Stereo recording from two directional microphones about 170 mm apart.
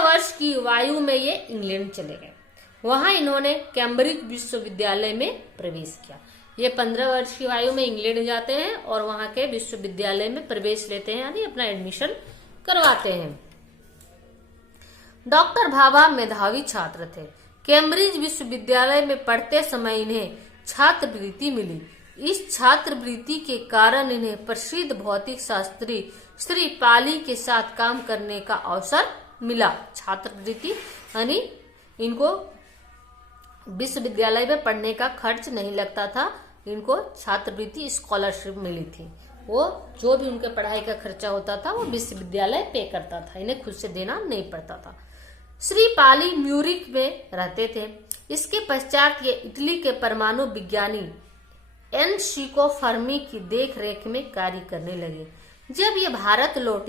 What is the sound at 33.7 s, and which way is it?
A woman's voice, 15° right (ahead or behind).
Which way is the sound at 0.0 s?
15° right (ahead or behind).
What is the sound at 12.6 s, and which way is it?
A woman's voice, 25° right (ahead or behind).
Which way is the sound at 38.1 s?
15° right (ahead or behind).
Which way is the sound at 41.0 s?
10° right (ahead or behind).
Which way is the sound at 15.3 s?
15° right (ahead or behind).